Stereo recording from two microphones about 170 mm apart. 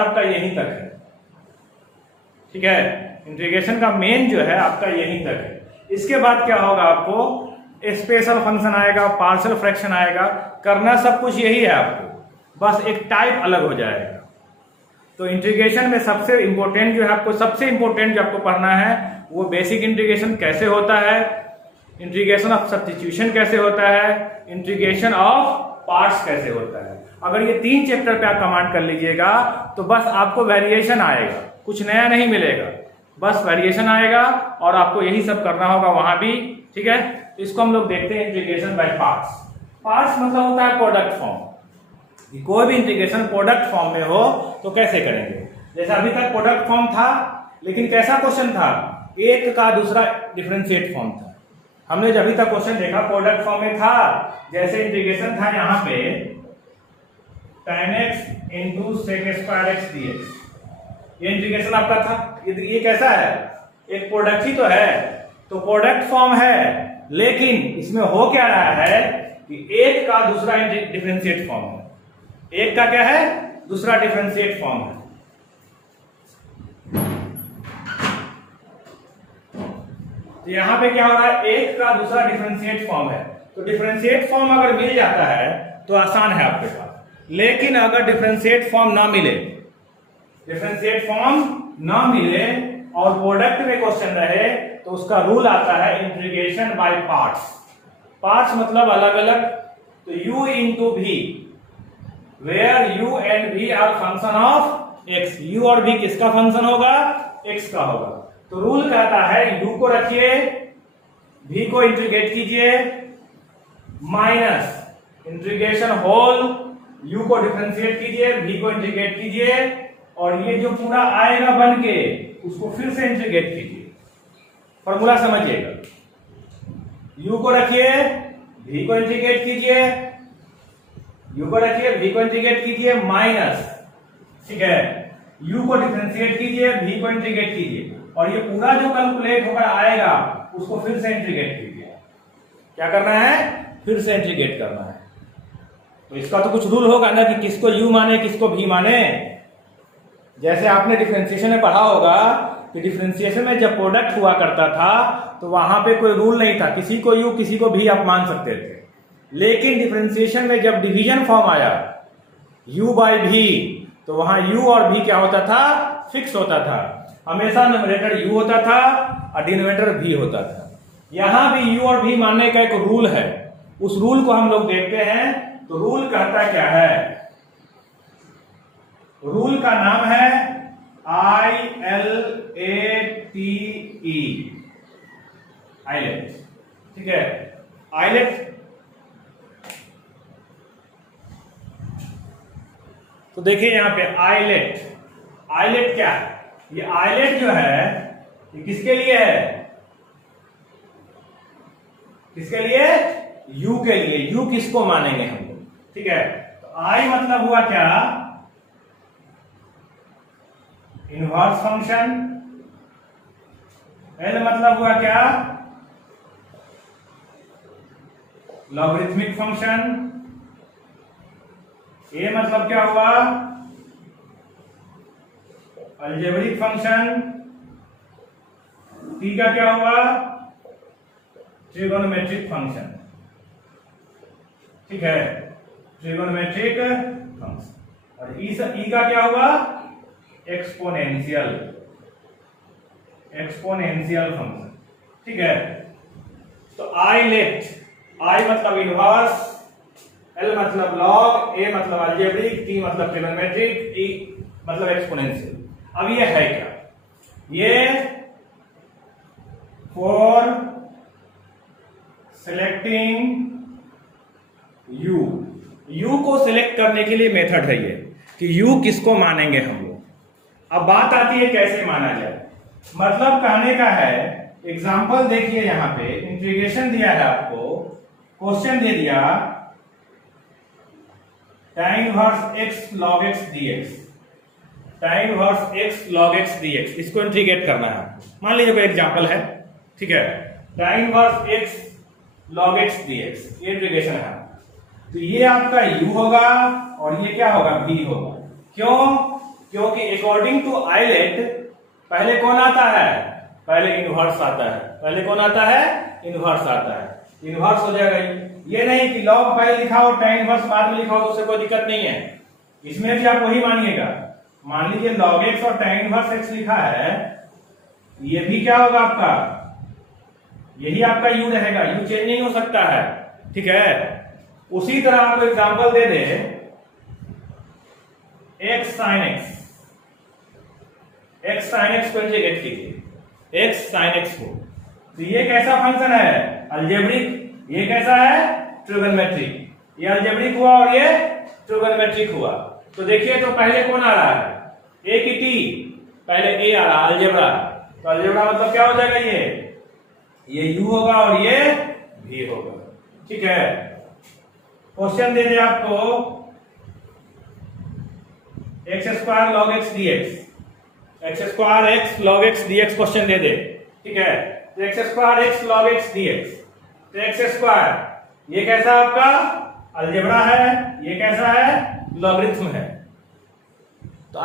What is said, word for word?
आपका यहीं तक है, ठीक है। इंटीग्रेशन का मेन जो है आपका यहीं तक है। इसके बाद क्या होगा, आपको स्पेशल फंक्शन आएगा, पार्शियल फ्रैक्शन आएगा, करना सब कुछ यही है आपको, बस एक टाइप अलग हो जाएगा। तो इंटीग्रेशन में सबसे इंपॉर्टेंट जो है आपको सबसे इंपॉर्टेंट जो आपको पढ़ना है वो बेसिक इंटीग्रेशन कैसे होता है, इंटीग्रेशन ऑफ सब्स्टिट्यूशन कैसे होता है, इंटीग्रेशन ऑफ पार्ट्स कैसे होता है। अगर ये तीन चैप्टर पे आप कमांड कर लीजिएगा तो बस आपको वेरिएशन आएगा, कुछ नया नहीं मिलेगा, बस वेरिएशन आएगा और आपको यही सब करना होगा वहां भी, ठीक है। तो इसको हम लोग देखते हैं इंटीग्रेशन बाय पार्ट्स। पार्ट्स मतलब होता है प्रोडक्ट फॉर्म। कोई भी इंटीग्रेशन प्रोडक्ट फॉर्म में हो तो कैसे करेंगे, जैसे अभी तक प्रोडक्ट फॉर्म था, लेकिन कैसा क्वेश्चन था, एक का दूसरा डिफरेंशिएट फॉर्म था। हमने जब अभी तक क्वेश्चन देखा प्रोडक्ट फॉर्म में था, जैसे इंटीग्रेशन था यहाँ पे tan x into sec square x D x, ये इंटीग्रेशन आपका था। ये, ये कैसा है, एक प्रोडक्ट ही तो है, तो प्रोडक्ट फॉर्म है, लेकिन इसमें हो क्या रहा है कि एक का दूसरा डिफरेंशिएट फॉर्म है, एक का क्या है, दूसरा डिफरेंशिएट फॉर्म है। तो यहां पे क्या हो रहा है, एक का दूसरा डिफरेंशिएट फॉर्म है। तो डिफरेंशिएट फॉर्म अगर मिल जाता है तो आसान है आपके पास, लेकिन अगर डिफरेंशिएट फॉर्म ना मिले, डिफरेंशिएट फॉर्म ना मिले और प्रोडक्ट में क्वेश्चन रहे तो उसका रूल आता है इंटीग्रेशन बाय पार्ट्स। पार्ट्स मतलब अलग अलग, तो u इंटू भी, where u and v are function of x, u और v किसका फंक्शन होगा, x का होगा। तो रूल कहता है u को रखिए, v को इंटीग्रेट कीजिए, माइनस इंटीग्रेशन होल, u को डिफरेंशिएट कीजिए, v को इंटीग्रेट कीजिए, और ये जो पूरा आएगा बन के उसको फिर से इंटीग्रेट कीजिए। फॉर्मूला समझिएगा, u को रखिए, v को इंटीग्रेट कीजिए, u को रखिए, v को इंटीग्रेट कीजिए, माइनस, ठीक है, u को डिफरेंशिएट कीजिए, v को इंटीग्रेट कीजिए, और ये पूरा जो कैलकुलेट होकर आएगा उसको फिर से इंटीग्रेट कीजिए। क्या करना है, फिर से इंटीग्रेट करना है। तो इसका तो कुछ रूल होगा ना कि किसको u माने किसको v माने। जैसे आपने डिफरेंशिएशन में पढ़ा होगा कि डिफरेंशिएशन में जब प्रोडक्ट हुआ करता था तो वहां पे कोई रूल नहीं था, किसी को u किसी को v आप मान सकते थे। लेकिन डिफरेंशिएशन में जब डिवीजन फॉर्म आया u बाई v, तो वहां u और v क्या होता था, फिक्स होता था, हमेशा न्यूमरेटर u होता था और डिनोमिनेटर v होता था। यहां भी u और v मानने का एक रूल है, उस रूल को हम लोग देखते हैं। तो रूल कहता क्या है, रूल का नाम है I L A T E, islet, ठीक है। आइलेट तो देखिए यहाँ पे आइलेट, आइलेट क्या है? ये आइलेट जो है ये किसके लिए है? किसके लिए? यू के लिए। यू किसको मानेंगे हम लोग? ठीक है, तो आई मतलब हुआ क्या? Inverse function. एल मतलब हुआ क्या? Logarithmic function. ए मतलब क्या हुआ? Algebraic function. टी का क्या हुआ? Trigonometric function. ठीक है, ट्रिगोनोमेट्रिक फंक्शन। और ई ई का क्या हुआ? Exponential, exponential function. ठीक है, तो आइलेट, आई मतलब इनवर्स, एल मतलब लॉग, ए मतलब अलजेब्रिक, टी मतलब ट्रिगोनोमेट्रिक, ई मतलब एक्सपोनेंशियल। अब ये है क्या? ये फॉर सिलेक्टिंग u, u को सिलेक्ट करने के लिए मेथड है ये कि u किसको मानेंगे हम लोग। अब बात आती है कैसे माना जाए। मतलब कहने का है, एग्जांपल देखिए यहां पे इंटीग्रेशन दिया है आपको, क्वेश्चन दे दिया tan inverse x log x dx, tan inverse x log x dx, इसको इंटीग्रेट करना है। मान लीजिए कोई एग्जांपल है, ठीक है, tan inverse x log x dx, ये इंटीग्रेशन है। तो ये आपका u होगा और ये क्या होगा? v होगा। क्यों? क्योंकि अकॉर्डिंग टू आइलेट पहले कौन आता है? पहले इनवर्स आता है। पहले कौन आता है? इनवर्स आता है। इनवर्स हो जाएगा। ये नहीं कि लॉग पहले लिखा हो tan इनवर्स बाद में लिखा हो, तो उससे कोई दिक्कत नहीं है। इसमें भी आप वही मानिएगा। मान लीजिए log x और tan इनवर्स x लिखा है, ये भी क्या होगा आपका? यही आपका u रहेगा। u चेंज नहीं हो सकता है। ठीक है, उसी तरह आपको एग्जांपल दे दे x sin x, x sin x को इंटीग्रेट कीजिए, x sin x को। तो ये कैसा फंक्शन है? अलजेब्रिक। ये कैसा है? ट्रिगोनोमेट्रिक। ये अलजेब्रिक हुआ और ये ट्रिगोनोमेट्रिक हुआ। तो देखिए, तो पहले कौन आ रहा है? a की t, पहले a आ रहा है, अलजेब्रा। तो अलजेब्रा मतलब क्या हो जाएगा? ये ये u होगा और ये v होगा। ठीक है, क्वेश्चन दे दे आपको x square log x dx, x square x log x dx question दे दे। ठीक है, तो x square x log x dx, तो एक्स स्क्वायर ये कैसा आपका? अलजेब्रा है। ये कैसा है? लॉगरिथम है।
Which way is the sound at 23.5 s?
5° left (ahead or behind).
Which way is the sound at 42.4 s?
10° right (ahead or behind).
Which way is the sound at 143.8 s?
30° right (ahead or behind).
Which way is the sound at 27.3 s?
10° left (ahead or behind).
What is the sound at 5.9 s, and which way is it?
A man's voice, centre (ahead or behind).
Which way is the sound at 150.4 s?
30° right (ahead or behind).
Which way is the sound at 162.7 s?
25° right (ahead or behind).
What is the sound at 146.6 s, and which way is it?
A man's voice, 30° right (ahead or behind).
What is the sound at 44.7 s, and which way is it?
Speech, 35° right (ahead or behind).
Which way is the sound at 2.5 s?
5° left (ahead or behind).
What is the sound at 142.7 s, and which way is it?
A woman's voice, 15° right (ahead or behind).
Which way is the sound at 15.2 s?
15° left (ahead or behind).